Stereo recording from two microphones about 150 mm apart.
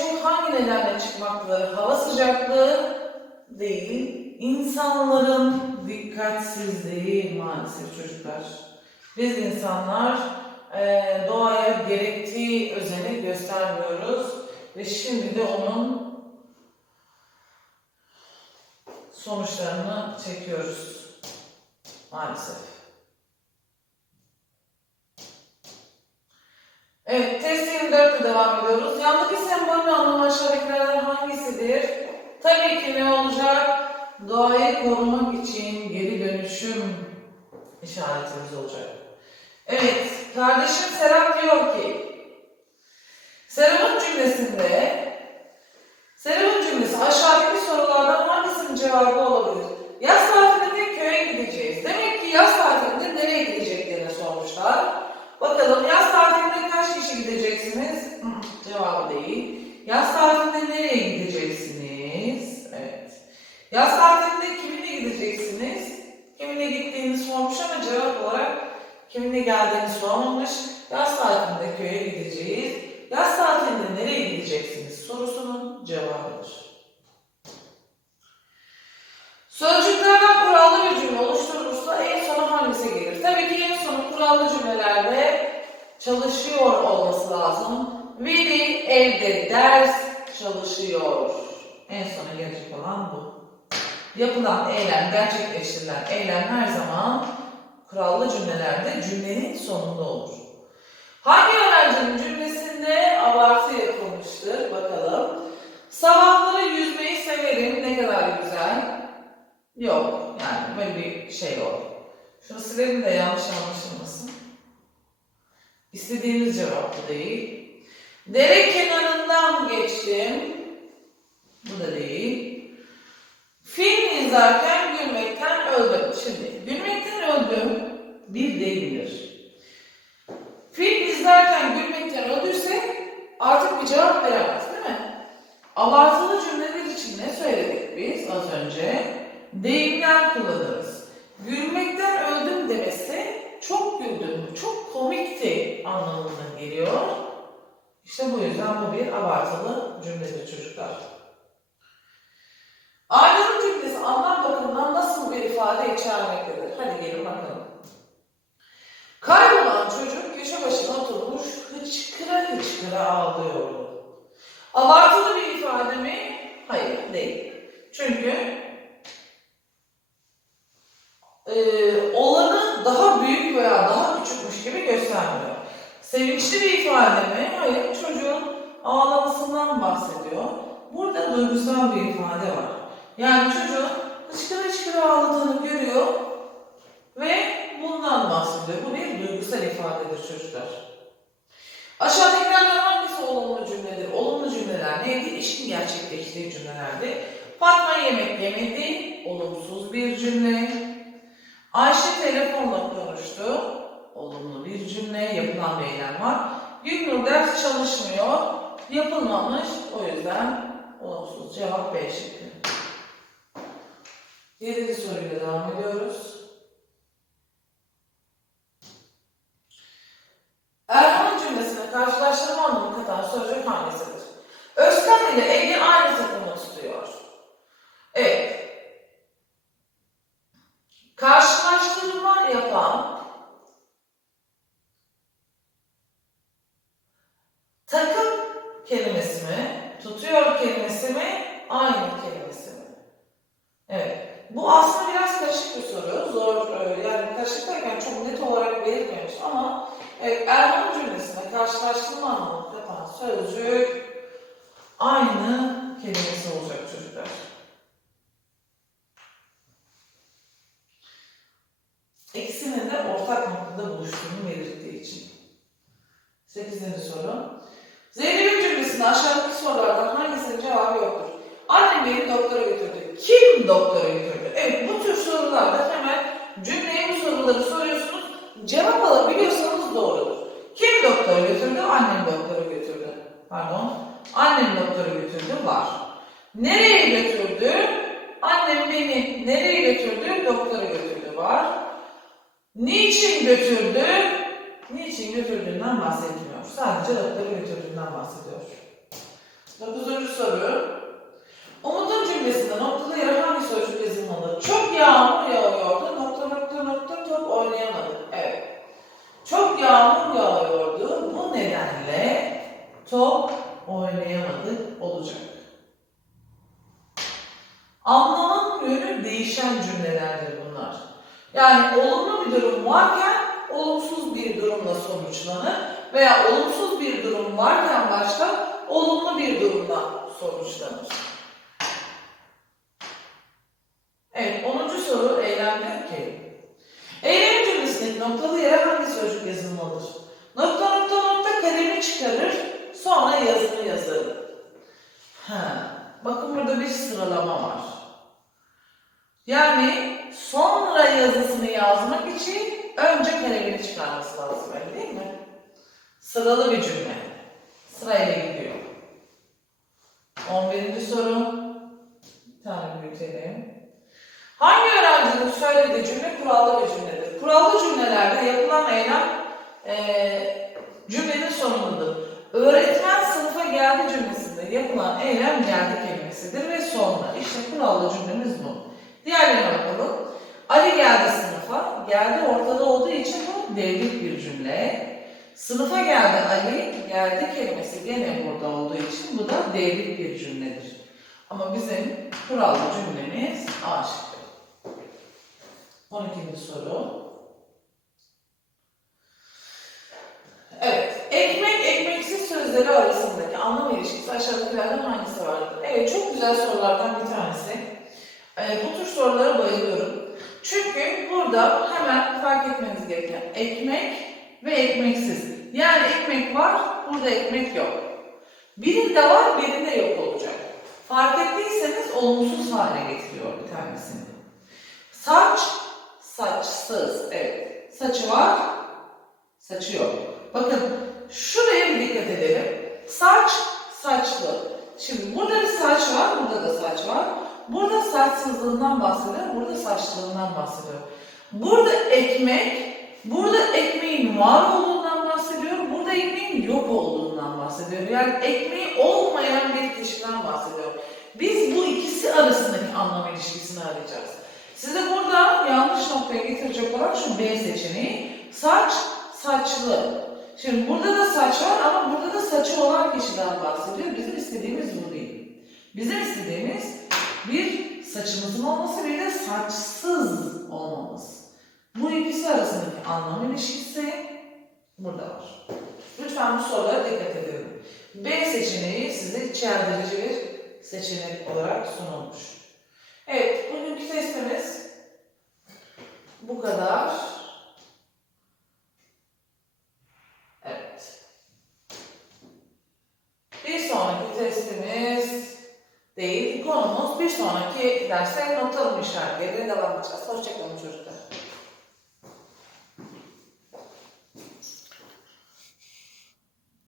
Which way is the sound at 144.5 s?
5° right (ahead or behind).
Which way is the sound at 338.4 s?
Centre (ahead or behind).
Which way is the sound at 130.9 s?
Centre (ahead or behind).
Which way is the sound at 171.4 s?
20° right (ahead or behind).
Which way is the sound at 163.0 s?
Centre (ahead or behind).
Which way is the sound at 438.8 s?
Centre (ahead or behind).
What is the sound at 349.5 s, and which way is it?
Speech, centre (ahead or behind).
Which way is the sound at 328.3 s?
Centre (ahead or behind).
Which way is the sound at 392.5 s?
Centre (ahead or behind).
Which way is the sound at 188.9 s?
Centre (ahead or behind).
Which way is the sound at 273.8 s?
Centre (ahead or behind).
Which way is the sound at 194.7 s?
20° right (ahead or behind).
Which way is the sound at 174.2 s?
Centre (ahead or behind).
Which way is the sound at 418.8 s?
10° right (ahead or behind).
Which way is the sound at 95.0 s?
Centre (ahead or behind).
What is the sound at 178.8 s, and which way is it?
Mantra, centre (ahead or behind).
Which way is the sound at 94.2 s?
15° right (ahead or behind).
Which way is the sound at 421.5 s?
Centre (ahead or behind).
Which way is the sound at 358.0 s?
Centre (ahead or behind).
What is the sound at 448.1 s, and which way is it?
Speech, centre (ahead or behind).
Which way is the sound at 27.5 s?
Centre (ahead or behind).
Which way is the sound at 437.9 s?
Centre (ahead or behind).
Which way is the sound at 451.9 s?
Centre (ahead or behind).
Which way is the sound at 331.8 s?
Centre (ahead or behind).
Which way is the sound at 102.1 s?
20° right (ahead or behind).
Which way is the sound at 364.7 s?
Centre (ahead or behind).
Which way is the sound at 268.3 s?
Centre (ahead or behind).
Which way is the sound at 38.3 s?
Centre (ahead or behind).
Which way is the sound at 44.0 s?
Centre (ahead or behind).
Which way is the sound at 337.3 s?
Centre (ahead or behind).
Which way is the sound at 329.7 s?
Centre (ahead or behind).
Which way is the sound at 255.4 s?
Centre (ahead or behind).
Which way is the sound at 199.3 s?
15° right (ahead or behind).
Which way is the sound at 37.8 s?
20° right (ahead or behind).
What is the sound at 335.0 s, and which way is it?
Music, centre (ahead or behind).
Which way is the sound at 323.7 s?
20° right (ahead or behind).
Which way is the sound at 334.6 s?
Centre (ahead or behind).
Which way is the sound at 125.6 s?
20° right (ahead or behind).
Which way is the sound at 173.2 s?
Centre (ahead or behind).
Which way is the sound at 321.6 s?
Centre (ahead or behind).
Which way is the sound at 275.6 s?
Centre (ahead or behind).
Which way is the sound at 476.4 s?
Centre (ahead or behind).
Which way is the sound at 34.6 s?
Centre (ahead or behind).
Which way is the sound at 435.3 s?
Centre (ahead or behind).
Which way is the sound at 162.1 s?
Centre (ahead or behind).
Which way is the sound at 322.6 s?
Centre (ahead or behind).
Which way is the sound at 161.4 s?
30° right (ahead or behind).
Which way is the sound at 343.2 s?
Centre (ahead or behind).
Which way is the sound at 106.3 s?
Centre (ahead or behind).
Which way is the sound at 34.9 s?
20° right (ahead or behind).